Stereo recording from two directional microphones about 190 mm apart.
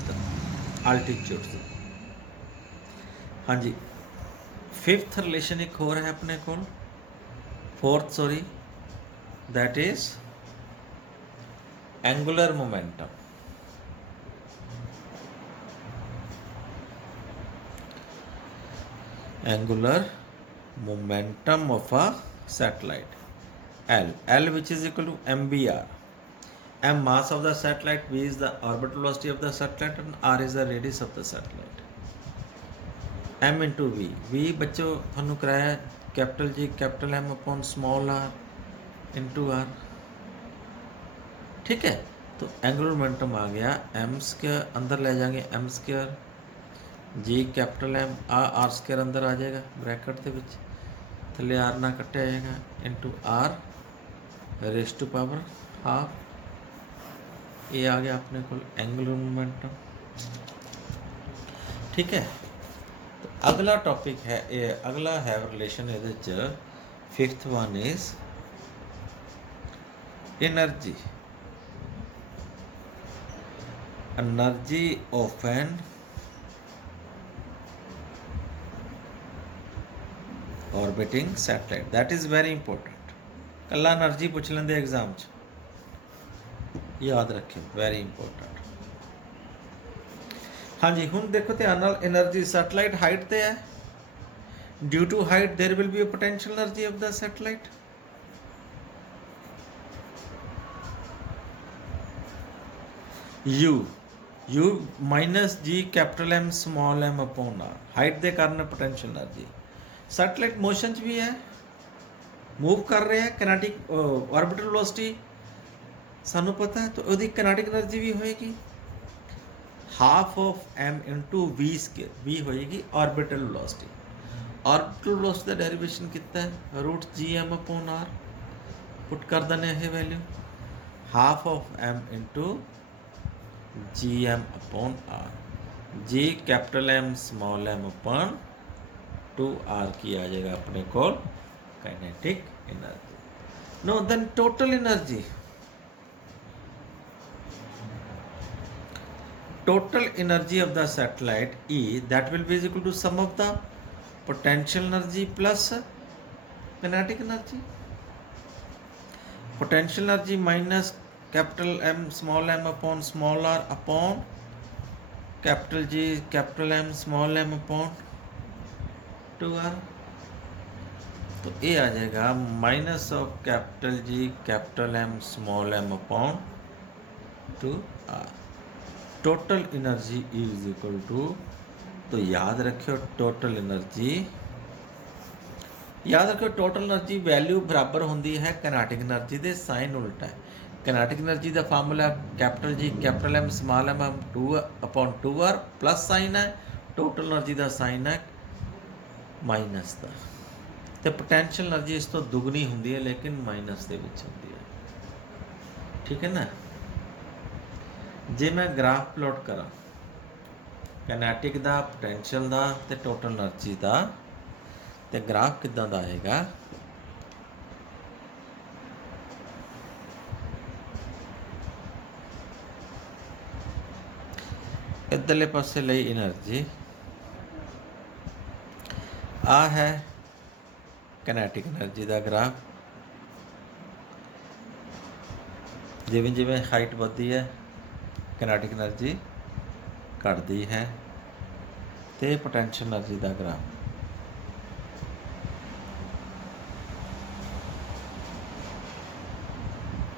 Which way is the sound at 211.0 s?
55° right (ahead or behind).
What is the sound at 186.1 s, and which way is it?
A man's voice, 45° right (ahead or behind).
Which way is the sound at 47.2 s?
50° right (ahead or behind).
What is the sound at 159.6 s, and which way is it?
Speech, 50° right (ahead or behind).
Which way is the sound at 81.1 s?
60° right (ahead or behind).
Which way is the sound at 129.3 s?
50° right (ahead or behind).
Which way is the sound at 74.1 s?
60° right (ahead or behind).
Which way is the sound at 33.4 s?
50° right (ahead or behind).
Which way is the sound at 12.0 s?
35° right (ahead or behind).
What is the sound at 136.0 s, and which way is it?
Speech, 50° right (ahead or behind).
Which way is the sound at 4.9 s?
50° right (ahead or behind).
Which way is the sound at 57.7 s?
50° right (ahead or behind).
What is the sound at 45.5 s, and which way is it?
Speech, 55° right (ahead or behind).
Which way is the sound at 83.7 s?
60° right (ahead or behind).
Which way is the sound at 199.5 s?
45° right (ahead or behind).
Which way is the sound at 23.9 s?
50° right (ahead or behind).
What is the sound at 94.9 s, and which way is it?
Speech, 55° right (ahead or behind).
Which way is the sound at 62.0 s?
40° right (ahead or behind).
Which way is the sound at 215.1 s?
45° right (ahead or behind).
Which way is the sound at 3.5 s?
55° right (ahead or behind).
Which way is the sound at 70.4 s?
60° right (ahead or behind).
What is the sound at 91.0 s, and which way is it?
Speech, 40° right (ahead or behind).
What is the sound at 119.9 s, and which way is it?
Speech, 50° right (ahead or behind).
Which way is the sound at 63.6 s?
35° right (ahead or behind).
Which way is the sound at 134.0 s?
50° right (ahead or behind).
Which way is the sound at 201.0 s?
45° right (ahead or behind).